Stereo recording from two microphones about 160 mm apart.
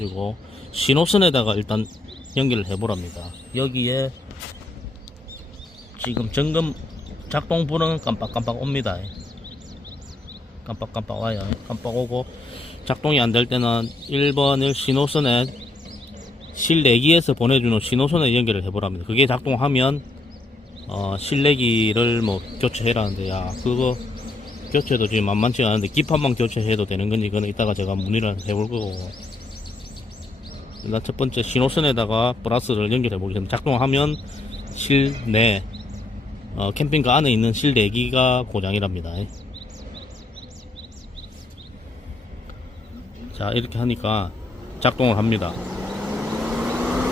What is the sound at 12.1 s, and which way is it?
Speech, 30° left (ahead or behind).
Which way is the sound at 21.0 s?
40° left (ahead or behind).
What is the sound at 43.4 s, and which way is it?
Speech, 40° left (ahead or behind).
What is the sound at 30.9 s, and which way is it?
Speech, 45° left (ahead or behind).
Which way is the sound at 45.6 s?
5° right (ahead or behind).